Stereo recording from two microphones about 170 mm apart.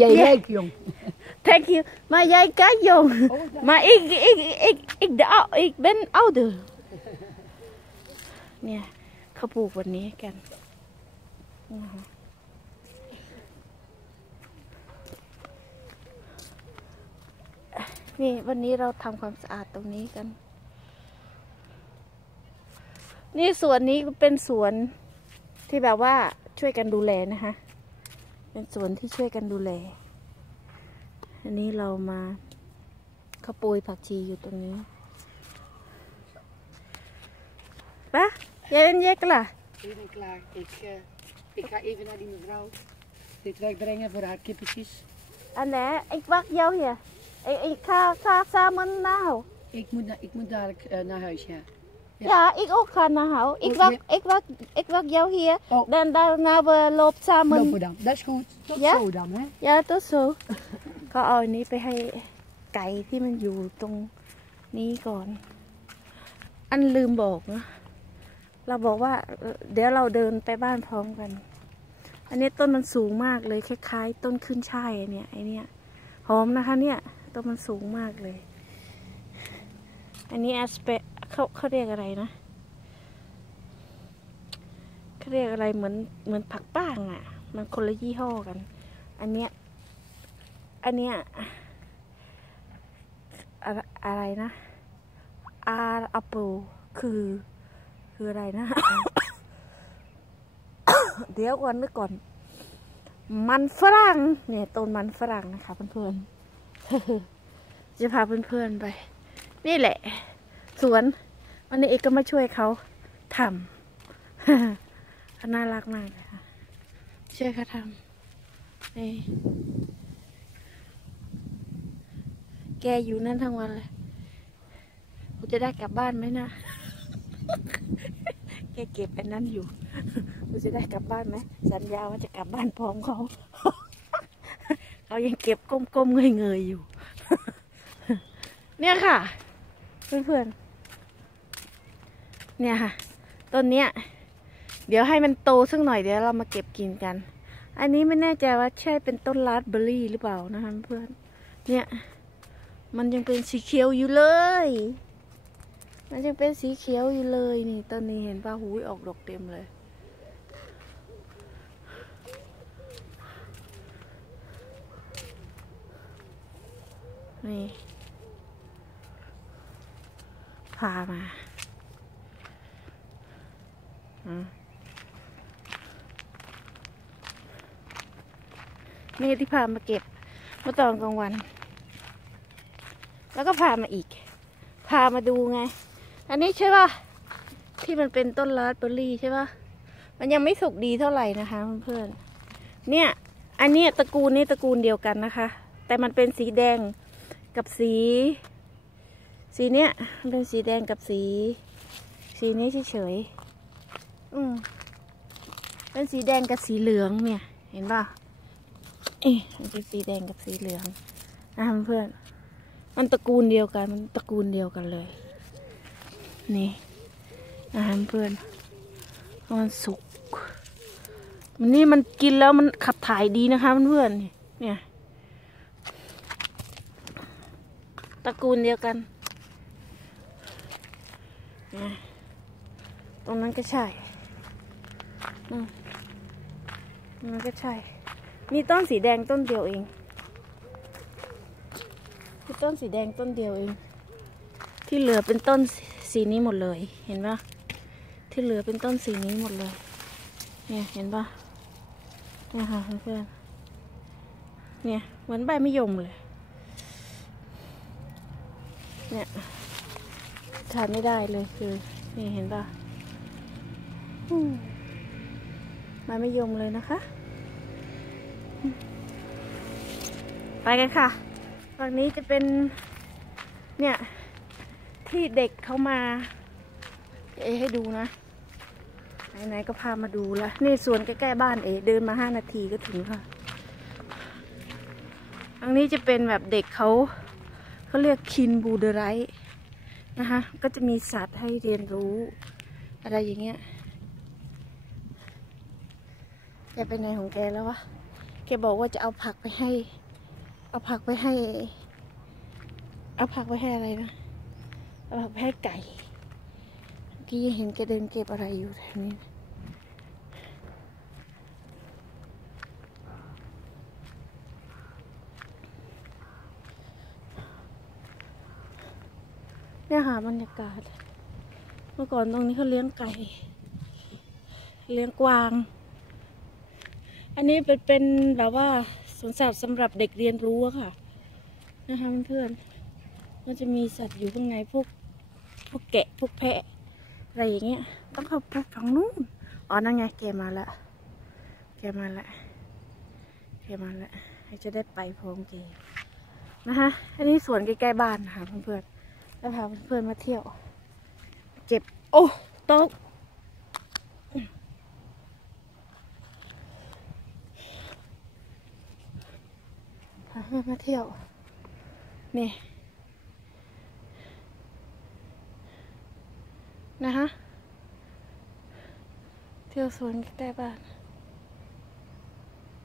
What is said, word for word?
Jij jong. Kijk je, maar jij kijkt jong. Maar ik, ik, ik, ik, de, ik ben ouder. Nee, kapoe voor niet ken. Nee, wanneer we ทำความสะอาดตรงนี้กันนี่สวนนี้เป็นสวนที่แบบว่าช่วยกันดูแลนะคะเป็นสวนที่ช่วยกันดูแลอันนี้เรามาขโมยผักชีอยู่ตรงนี้ปะjij en jij klaar? Ik ben klaar. Ik, uh, ik ga even naar die mevrouw dit wegbrengen voor haar kippetjes. En nee, ik wacht jou hier. Ik, ik ga, ga samen naar huis. Ik moet, na, ik moet dadelijk uh, naar huis, ja. Ja. Ja, ik ook ga naar huis. Ik wacht, ik wacht, ik wacht jou hier. Oh. Dan daarna we lopen samen. Lopen we dan. Dat is goed. Tot ja? Zo dan, hè? Ja, tot zo. ก็เอาอันนี้ไปให้ไก่ที่มันอยู่ตรงนี้ก่อนอันลืมบอกนะเราบอกว่าเดี๋ยวเราเดินไปบ้านพร้อมกันอันนี้ต้นมันสูงมากเลยคล้ายๆต้นขึ้นช่ายเนี่ยไอเนี่ยหอมนะคะเนี่ยต้นมันสูงมากเลยอันนี้แอสเปะเขาเขาเรียกอะไรนะเขาเรียกอะไรเหมือนเหมือนผักบ้างอ่ะมันคนละยี่ห้อกันอันเนี้ยอันเนี้ยอะไรนะอาร์แอปเปิลคือคืออะไรนะ เดี๋ยวก่อนนึกก่อนมันฝรั่งเนี่ยต้นมันฝรั่งนะคะเพื่อนๆ จะพาเพื่อนๆไปนี่แหละสวนวันนี้เอกก็มาช่วยเขาทำ น่ารักมากเลยค่ะช่วยเขาทำนี่แกอยู่นั่นทั้งวันเลยกูจะได้กลับบ้านไหมนะ แกเก็บไอ้นั่นอยู่กูจะได้กลับบ้านไหมสัญญาว่าจะกลับบ้านพร้อมเขา เขายังเก็บก้มๆเงยๆอยู่ เนี่ยค่ะเพื่อนๆเนี่ยค่ะต้นเนี้ยเดี๋ยวให้มันโตสักหน่อยเดี๋ยวเรามาเก็บกินกันอันนี้ไม่แน่ใจว่าใช่เป็นต้นราสเบอร์รี่หรือเปล่านะคะเพื่อนเนี่ยมันยังเป็นสีเขียวอยู่เลยมันยังเป็นสีเขียวอยู่เลยนี่ตอนนี้เห็นป่ะหูยออกดอกเต็มเลยนี่พามานี่ที่พามาเก็บเมื่อตอนกลางวันแล้วก็พามาอีกพามาดูไงอันนี้ใช่ป่ะที่มันเป็นต้นราสเบอร์รี่ใช่ป่ะมันยังไม่สุกดีเท่าไหร่นะคะเพื่อนๆเนี่ยอันนี้ตระกูลนี้ตระกูลเดียวกันนะคะแต่มันเป็นสีแดงกับสี สีเนี้ยเป็นสีแดงกับสีสีนี้เฉยๆอืมเป็นสีแดงกับสีเหลืองเนี่ยเห็นป่ะเอ๊ะมันเป็นสีแดงกับสีเหลืองนะเพื่อนมันตระกูลเดียวกันมันตระกูลเดียวกันเลยนี่นะเพื่อนมันสุกมันนี่มันกินแล้วมันขับถ่ายดีนะคะเพื่อนๆเนี่ยตระกูลเดียวกันเนี่ยตรงนั้นก็ใช่อืมมันก็ใช่มีต้นสีแดงต้นเดียวเองมีต้นสีแดงต้นเดียวเองที่เหลือเป็นต้นสีนี้หมดเลยเห็นปะที่เหลือเป็นต้นสีนี้หมดเลยเนี่ยเห็นปะเนี่ยค่ะเพื่อนเนี่ยเหมือนใบมะยมเลยเนี่ยทานไม่ได้เลยคือนี่เห็นปะใบมะยมเลยนะคะไปกันค่ะตอนนี้จะเป็นเนี่ยที่เด็กเขามาเอให้ดูนะไหนๆก็พามาดูแล้วนี่สวนใกล้ๆบ้านเอเดินมาห้านาทีก็ถึงค่ะอันนี้จะเป็นแบบเด็กเขาเขาเรียกคินบูเดอไรท์นะคะก็จะมีสัตว์ให้เรียนรู้อะไรอย่างเงี้ยแกไปไหนของแกแล้ววะแกบอกว่าจะเอาผักไปให้เอาผักไปให้เอาผักไปให้อะไรนะเอาผักไปให้ไก่เมื่อกี้เห็นแกเดินเก็บอะไรอยู่แถวนี้เนี่ยหาบรรยากาศเมื่อก่อนตรงนี้เขาเลี้ยงไก่เลี้ยงกวางอันนี้เป็นเป็นแบบว่าสวนสัตว์สำหรับเด็กเรียนรู้ค่ะนะคะเพื่อนๆมันจะมีสัตว์อยู่ข้างในพวกพวกแกะพวกแพะอะไรอย่างเงี้ยต้องเข้าไปฝั่งนู้นอ๋อนั่นไงแกมาละแกมาละแกมาละให้จะได้ไปพร้อมแกนะคะอันนี้สวนใกล้ๆบ้านนะคะเพื่อนๆแล้วพาเพื่อนๆมาเที่ยวเจ็บโอ้ตกมาเที่ยวนี่นะฮะเที่ยวสวนใกล้บ้าน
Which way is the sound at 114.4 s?
10° left (ahead or behind).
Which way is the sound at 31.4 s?
15° left (ahead or behind).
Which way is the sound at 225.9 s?
20° left (ahead or behind).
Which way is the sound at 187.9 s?
5° left (ahead or behind).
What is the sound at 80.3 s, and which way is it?
A woman's voice, 10° left (ahead or behind).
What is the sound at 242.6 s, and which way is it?
Speech, 25° left (ahead or behind).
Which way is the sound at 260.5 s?
15° left (ahead or behind).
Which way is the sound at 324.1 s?
35° left (ahead or behind).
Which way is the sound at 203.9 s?
15° left (ahead or behind).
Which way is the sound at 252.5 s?
20° left (ahead or behind).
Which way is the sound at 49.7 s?
60° left (ahead or behind).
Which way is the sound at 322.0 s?
30° left (ahead or behind).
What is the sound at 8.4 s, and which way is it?
Speech, 5° left (ahead or behind).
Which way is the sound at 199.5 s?
15° left (ahead or behind).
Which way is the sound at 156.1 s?
20° left (ahead or behind).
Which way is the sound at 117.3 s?
5° left (ahead or behind).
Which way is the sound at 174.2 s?
10° left (ahead or behind).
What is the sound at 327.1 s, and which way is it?
A woman's voice, 40° left (ahead or behind).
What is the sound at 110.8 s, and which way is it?
Speech, 20° left (ahead or behind).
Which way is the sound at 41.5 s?
55° left (ahead or behind).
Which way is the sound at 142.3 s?
5° left (ahead or behind).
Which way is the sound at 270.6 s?
10° left (ahead or behind).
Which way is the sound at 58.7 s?
25° left (ahead or behind).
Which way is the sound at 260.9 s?
25° left (ahead or behind).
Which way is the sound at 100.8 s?
15° left (ahead or behind).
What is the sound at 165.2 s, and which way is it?
Bird, 5° left (ahead or behind).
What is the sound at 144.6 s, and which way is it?
Speech, 5° left (ahead or behind).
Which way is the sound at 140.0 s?
10° left (ahead or behind).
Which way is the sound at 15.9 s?
20° left (ahead or behind).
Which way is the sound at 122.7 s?
Centre (ahead or behind).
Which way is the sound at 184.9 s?
10° left (ahead or behind).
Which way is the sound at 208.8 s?
30° left (ahead or behind).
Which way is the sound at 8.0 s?
25° left (ahead or behind).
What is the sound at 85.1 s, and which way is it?
A woman's voice, 5° left (ahead or behind).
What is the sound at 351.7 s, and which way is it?
Speech, 15° left (ahead or behind).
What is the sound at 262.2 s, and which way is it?
Speech, 5° left (ahead or behind).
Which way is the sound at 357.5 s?
35° left (ahead or behind).